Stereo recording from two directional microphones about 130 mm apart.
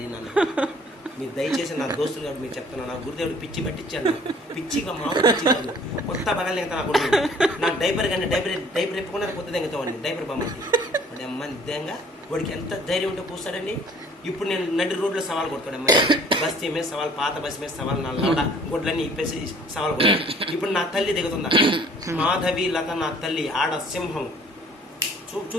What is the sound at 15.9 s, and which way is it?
Speech, 35° right (ahead or behind).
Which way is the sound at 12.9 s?
Centre (ahead or behind).